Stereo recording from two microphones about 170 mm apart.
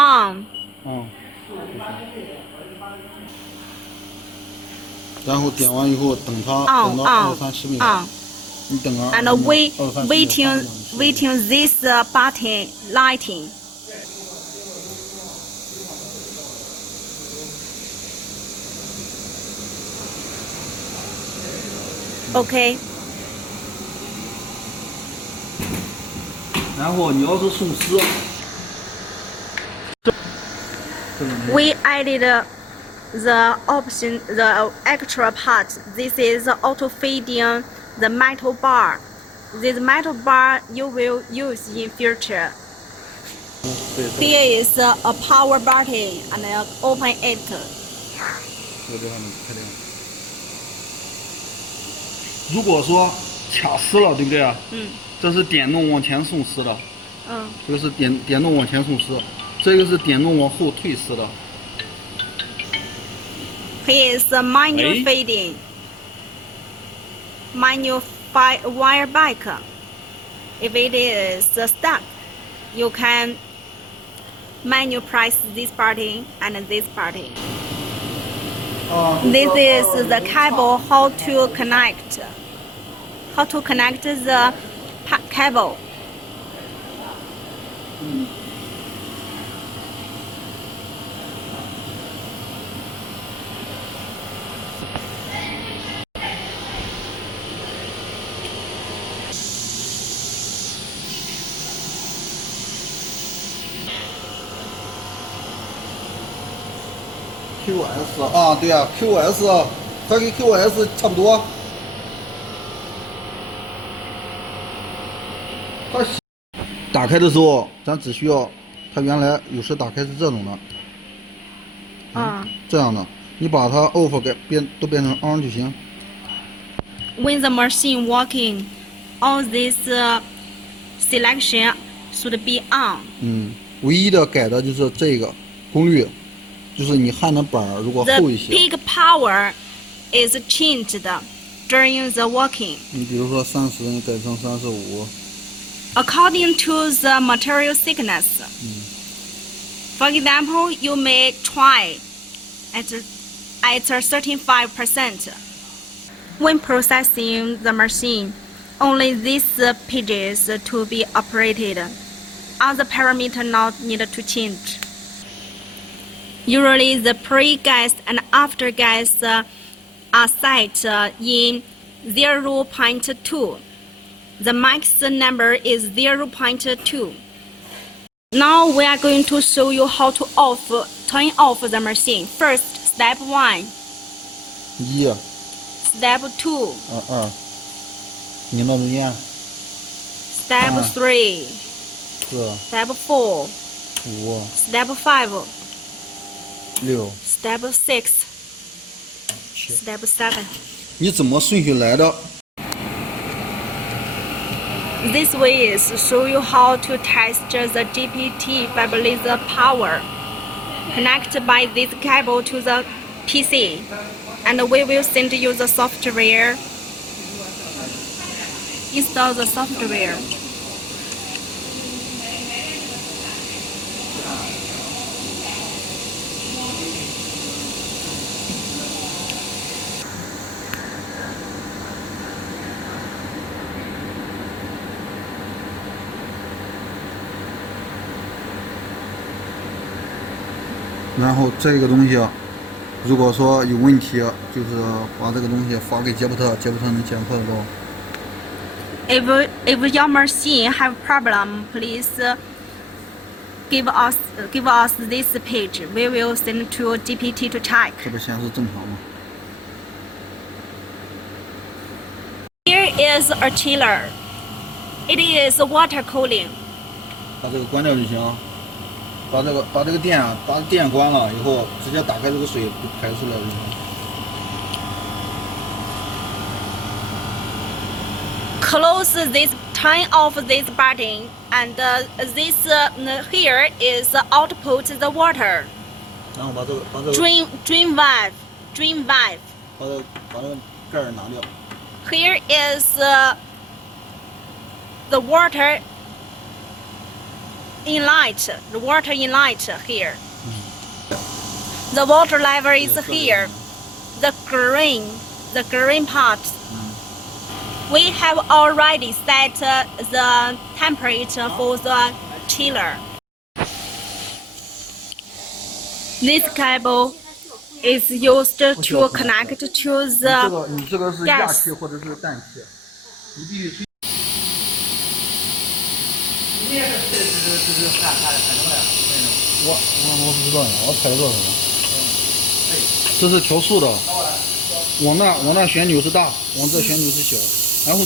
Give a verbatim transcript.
아. 어. 然后点完以后等它等到二三十秒，你等啊。And wait, waiting, waiting this button lighting. Okay. 然后你要是送湿。We added the option, the extra part. This is auto feeding the metal bar. This metal bar you will use in future. Here is a power button and open it. So 如果说卡湿了，对不对啊？嗯。这是点动往前送湿的。嗯。这个是点点动往前送湿，这个是点动往后退湿的。Here is a manual feeding. Manual wire back. If it is stuck, you can manual press this button and this button. This is the cable how to connect. How to connect the cable. Q S 啊，对啊 ，Q S 快跟 Q S 差不多。打开的时候，咱只需要，它原来有时打开是这种的，啊、嗯，这样的，你把它 off 给变都变成 on 就行。When the machine working, all this selection should be on. 嗯，唯一的改的就是这个功率。就是你焊的板如果厚一些。The peak power is changed during the working. 你比如说三十，你改成三十五。According to the material thickness. 嗯。For example, you may try at at thirty-five percent. When processing the machine, only these pages to be operated. Other parameters not needed to change. Usually, the pre-gas and after-gas uh, set in zero point two. The max number is zero point two. Now we are going to show you how to off, turn off the machine. First, step one. Yeah. Step two. Uh-uh. Step uh-huh. three. Yeah. Step four. Wow. Step five. Leo. Step six. Step seven. 你怎么顺序来的? This way is show you how to test the G P T fiber laser power. Connect by this cable to the P C, and we will send you the software. Install the software. And 然后这个东西，如果说有问题，就是把这个东西发给杰布特，杰布特能检测到。If if your machine have problem, please give us give us this page. We will send to G P T to check. 这边显示正常吗 ？Here is a chiller. It is water cooling. 把这个关掉就行。 把这个把这个电啊，把电关了以后，直接打开这个水排出来就行。Close this, turn off this button, and uh, this uh, here is output the water. 然后把这个把这个 drain drain valve, drain valve. 把这个把这个盖儿拿掉。Here is uh, the water. Inlet, the water inlet here. Mm. The water level is here. The green, the green part. Mm. We have already set uh, the temperature for the chiller. This cable is used to connect to the gas.我我我不知道呀，我猜这个。这是调速的，往那往那旋钮是大，往这旋钮是小，然后。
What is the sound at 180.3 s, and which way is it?
Speech, centre (ahead or behind).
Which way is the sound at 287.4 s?
5° left (ahead or behind).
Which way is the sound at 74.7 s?
5° right (ahead or behind).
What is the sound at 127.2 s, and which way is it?
Speech, 5° left (ahead or behind).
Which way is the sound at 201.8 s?
55° right (ahead or behind).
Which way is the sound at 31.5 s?
Centre (ahead or behind).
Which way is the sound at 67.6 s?
10° right (ahead or behind).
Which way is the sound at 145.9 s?
Centre (ahead or behind).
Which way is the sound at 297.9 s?
Centre (ahead or behind).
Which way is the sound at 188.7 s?
40° right (ahead or behind).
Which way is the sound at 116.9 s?
30° right (ahead or behind).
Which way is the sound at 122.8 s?
25° right (ahead or behind).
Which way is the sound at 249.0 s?
Centre (ahead or behind).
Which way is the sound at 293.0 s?
Centre (ahead or behind).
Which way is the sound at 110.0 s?
30° right (ahead or behind).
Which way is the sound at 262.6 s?
Centre (ahead or behind).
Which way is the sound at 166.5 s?
5° left (ahead or behind).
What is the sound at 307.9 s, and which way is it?
Speech, centre (ahead or behind).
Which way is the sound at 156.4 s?
5° right (ahead or behind).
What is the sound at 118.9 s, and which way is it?
A man's voice, 20° right (ahead or behind).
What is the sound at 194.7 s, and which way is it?
Speech, centre (ahead or behind).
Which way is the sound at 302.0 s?
Centre (ahead or behind).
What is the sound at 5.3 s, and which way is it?
Speech, 30° left (ahead or behind).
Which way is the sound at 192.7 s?
Centre (ahead or behind).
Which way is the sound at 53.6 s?
60° left (ahead or behind).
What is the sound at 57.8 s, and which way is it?
Speech, 65° left (ahead or behind).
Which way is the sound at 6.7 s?
5° right (ahead or behind).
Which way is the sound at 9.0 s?
5° right (ahead or behind).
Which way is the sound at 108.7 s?
15° right (ahead or behind).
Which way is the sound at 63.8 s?
10° right (ahead or behind).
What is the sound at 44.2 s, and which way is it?
Speech, 35° right (ahead or behind).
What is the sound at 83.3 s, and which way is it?
A woman's voice, 10° right (ahead or behind).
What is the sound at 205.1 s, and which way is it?
Speech, 10° right (ahead or behind).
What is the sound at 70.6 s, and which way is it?
A woman's voice, 10° right (ahead or behind).